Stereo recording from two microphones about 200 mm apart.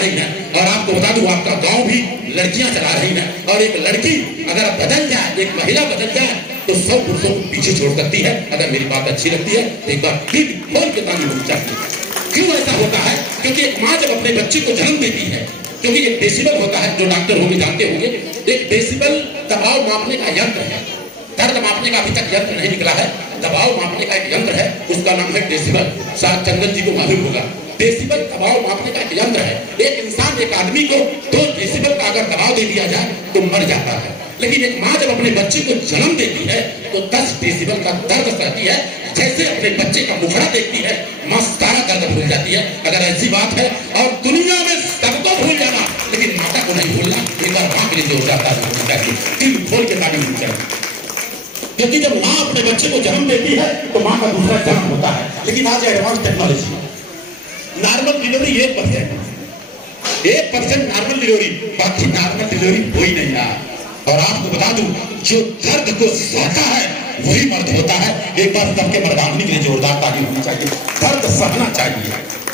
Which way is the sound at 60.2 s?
50° left (ahead or behind).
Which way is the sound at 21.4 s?
55° right (ahead or behind).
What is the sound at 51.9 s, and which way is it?
Speech, 30° right (ahead or behind).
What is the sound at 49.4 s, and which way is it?
Speech, 60° right (ahead or behind).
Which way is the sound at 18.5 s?
55° right (ahead or behind).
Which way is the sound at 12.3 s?
55° right (ahead or behind).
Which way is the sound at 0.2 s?
55° right (ahead or behind).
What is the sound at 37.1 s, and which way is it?
A man's voice, 55° right (ahead or behind).